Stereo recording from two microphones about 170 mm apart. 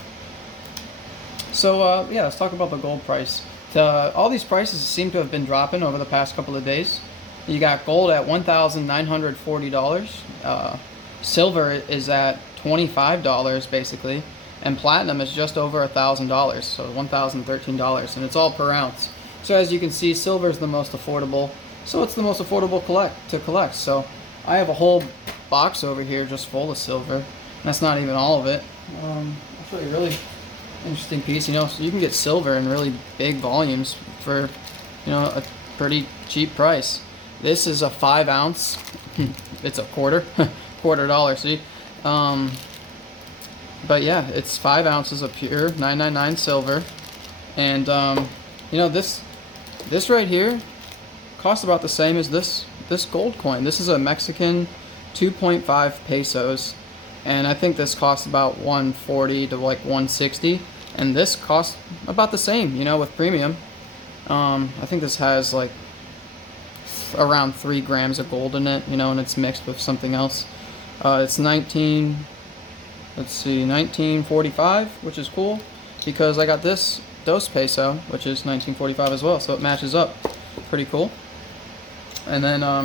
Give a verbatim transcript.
So uh, yeah, let's talk about the gold price. The, all these prices seem to have been dropping over the past couple of days. You got gold at one thousand nine hundred forty dollars. Uh, silver is at twenty-five dollars basically. And platinum is just over one thousand dollars, so one thousand thirteen dollars. And it's all per ounce. So as you can see, silver is the most affordable. So it's the most affordable collect to collect. So I have a whole box over here just full of silver. That's not even all of it. Um, I'll show you a really interesting piece. You know, so you can get silver in really big volumes for, you know, a pretty cheap price. This is a five ounce. It's a quarter, quarter dollar. See, um, but yeah, it's five ounces of pure nine ninety-nine silver, and um, you know this, this right here, costs about the same as this this gold coin. This is a Mexican two point five pesos, and I think this costs about one forty to like one sixty, and this costs about the same, you know, with premium. Um, I think this has like around three grams of gold in it, you know, and it's mixed with something else. Uh, it's nineteen, let's see, nineteen forty-five, which is cool because I got this dos peso, which is nineteen forty-five as well, so it matches up. Pretty cool. And then um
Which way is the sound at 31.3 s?
35° left (ahead or behind).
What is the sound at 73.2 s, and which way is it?
Speech, 30° left (ahead or behind).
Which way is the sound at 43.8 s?
30° left (ahead or behind).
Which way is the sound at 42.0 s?
30° left (ahead or behind).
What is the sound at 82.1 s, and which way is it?
Speech, 30° left (ahead or behind).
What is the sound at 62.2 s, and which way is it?
Speech, 35° left (ahead or behind).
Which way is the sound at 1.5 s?
40° left (ahead or behind).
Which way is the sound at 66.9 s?
30° left (ahead or behind).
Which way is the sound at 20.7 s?
35° left (ahead or behind).